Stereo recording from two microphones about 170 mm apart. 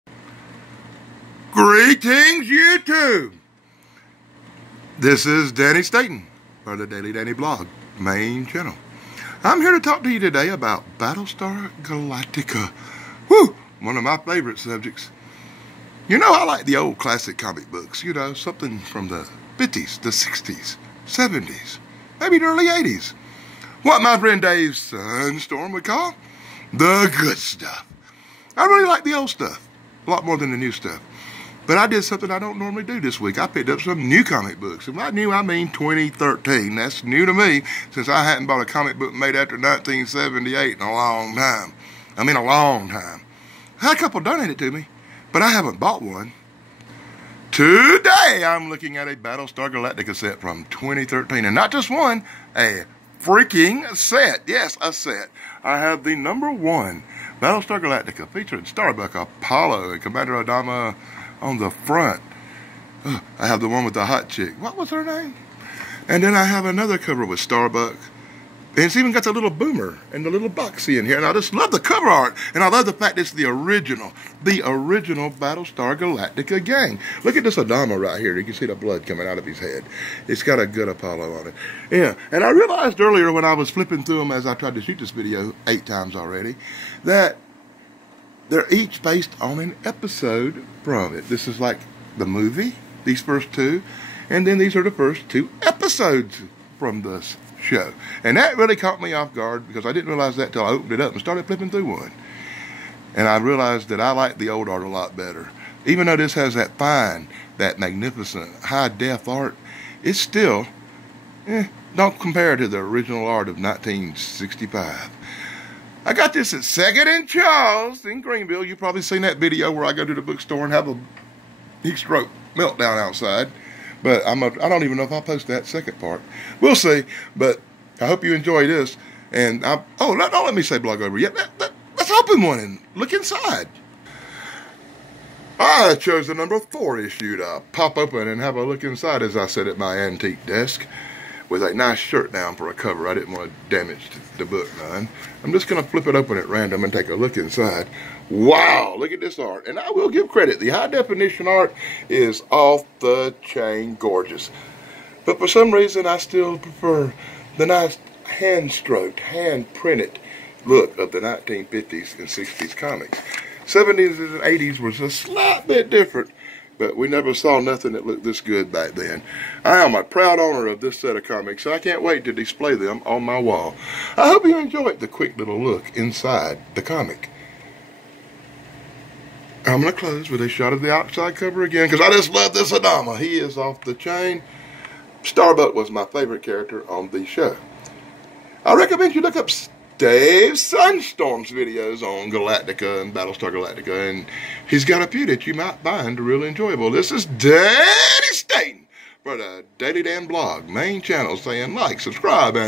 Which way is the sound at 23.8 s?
5° right (ahead or behind).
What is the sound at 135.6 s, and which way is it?
Speech, 5° right (ahead or behind).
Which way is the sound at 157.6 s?
10° right (ahead or behind).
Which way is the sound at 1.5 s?
Centre (ahead or behind).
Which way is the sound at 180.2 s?
Centre (ahead or behind).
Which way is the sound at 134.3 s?
5° right (ahead or behind).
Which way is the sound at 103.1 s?
5° right (ahead or behind).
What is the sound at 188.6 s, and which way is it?
Speech, centre (ahead or behind).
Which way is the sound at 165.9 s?
20° right (ahead or behind).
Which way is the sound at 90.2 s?
5° left (ahead or behind).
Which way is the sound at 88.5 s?
20° right (ahead or behind).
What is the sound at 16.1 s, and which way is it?
Speech, centre (ahead or behind).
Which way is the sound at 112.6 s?
Centre (ahead or behind).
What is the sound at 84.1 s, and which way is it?
Speech, 20° right (ahead or behind).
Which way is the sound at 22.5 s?
5° left (ahead or behind).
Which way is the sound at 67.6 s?
Centre (ahead or behind).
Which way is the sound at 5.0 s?
Centre (ahead or behind).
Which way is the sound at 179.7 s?
5° right (ahead or behind).